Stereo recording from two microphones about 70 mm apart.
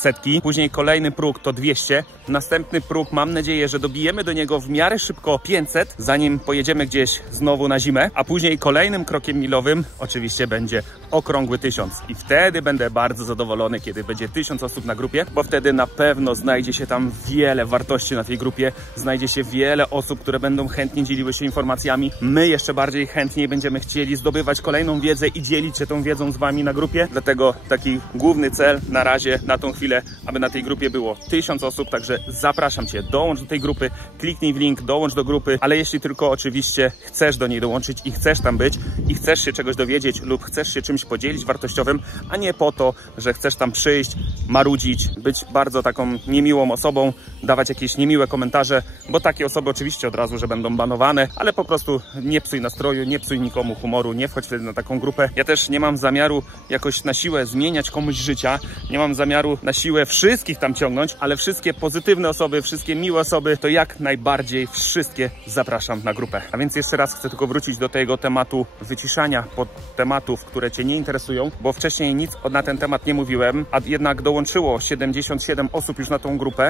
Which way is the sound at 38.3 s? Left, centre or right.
Right.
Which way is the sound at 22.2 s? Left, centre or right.
Right.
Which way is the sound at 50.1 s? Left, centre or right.
Right.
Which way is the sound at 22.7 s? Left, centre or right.
Right.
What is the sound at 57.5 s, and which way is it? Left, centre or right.
Speech, right.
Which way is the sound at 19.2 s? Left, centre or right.
Right.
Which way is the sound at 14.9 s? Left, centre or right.
Right.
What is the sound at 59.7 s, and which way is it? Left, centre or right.
Speech, right.